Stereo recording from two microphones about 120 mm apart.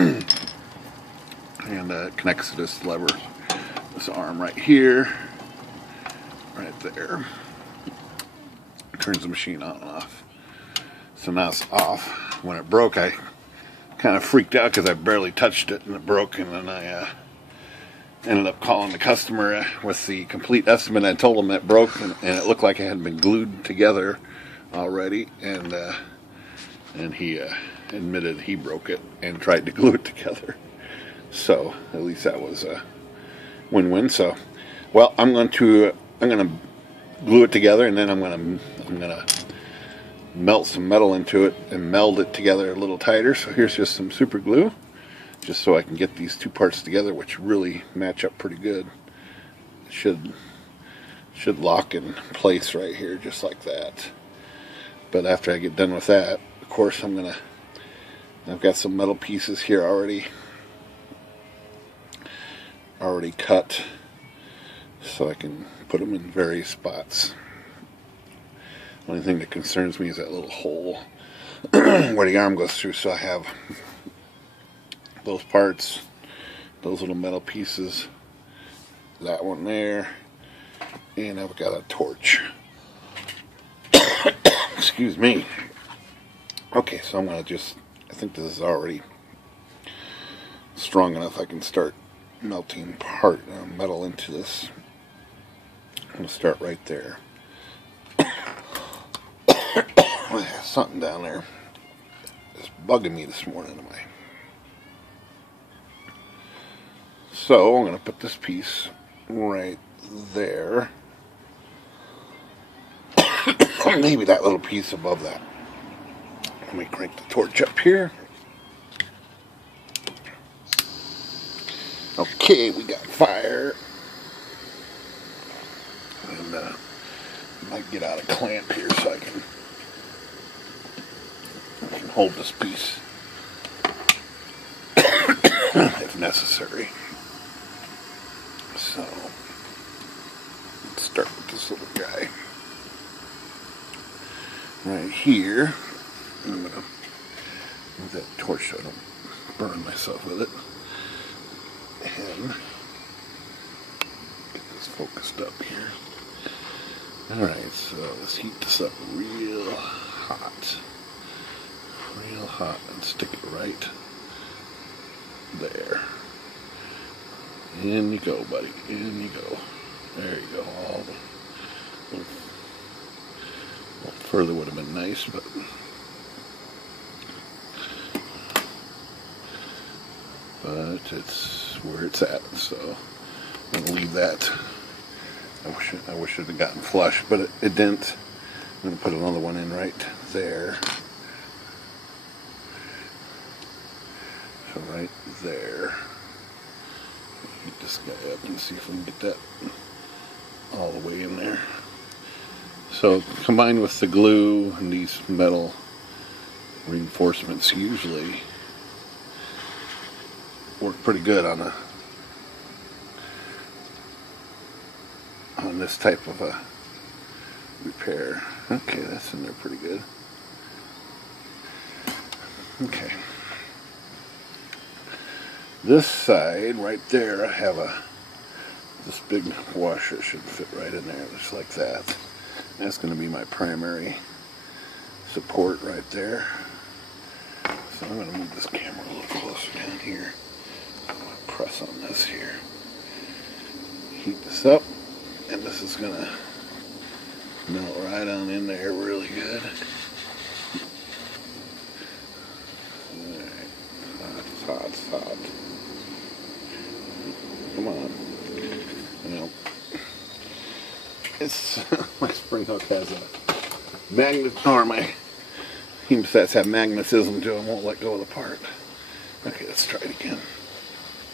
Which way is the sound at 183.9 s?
40° right (ahead or behind).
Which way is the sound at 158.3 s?
55° right (ahead or behind).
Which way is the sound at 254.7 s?
15° right (ahead or behind).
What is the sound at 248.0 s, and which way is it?
Speech, 10° right (ahead or behind).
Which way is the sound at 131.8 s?
20° left (ahead or behind).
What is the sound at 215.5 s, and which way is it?
Speech, 25° right (ahead or behind).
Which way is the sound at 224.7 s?
20° right (ahead or behind).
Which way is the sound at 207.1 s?
65° right (ahead or behind).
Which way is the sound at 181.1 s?
55° right (ahead or behind).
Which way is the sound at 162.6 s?
50° right (ahead or behind).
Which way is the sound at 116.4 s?
5° left (ahead or behind).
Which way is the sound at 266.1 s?
10° right (ahead or behind).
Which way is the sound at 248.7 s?
10° right (ahead or behind).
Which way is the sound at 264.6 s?
10° left (ahead or behind).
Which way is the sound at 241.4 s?
15° right (ahead or behind).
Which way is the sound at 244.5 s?
5° right (ahead or behind).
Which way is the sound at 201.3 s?
65° right (ahead or behind).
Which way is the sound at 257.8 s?
10° right (ahead or behind).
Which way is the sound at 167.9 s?
55° right (ahead or behind).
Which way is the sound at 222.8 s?
20° right (ahead or behind).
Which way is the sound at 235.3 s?
30° right (ahead or behind).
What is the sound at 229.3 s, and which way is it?
Speech, 25° right (ahead or behind).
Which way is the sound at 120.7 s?
70° left (ahead or behind).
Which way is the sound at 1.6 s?
10° right (ahead or behind).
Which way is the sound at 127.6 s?
5° left (ahead or behind).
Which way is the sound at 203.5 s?
50° right (ahead or behind).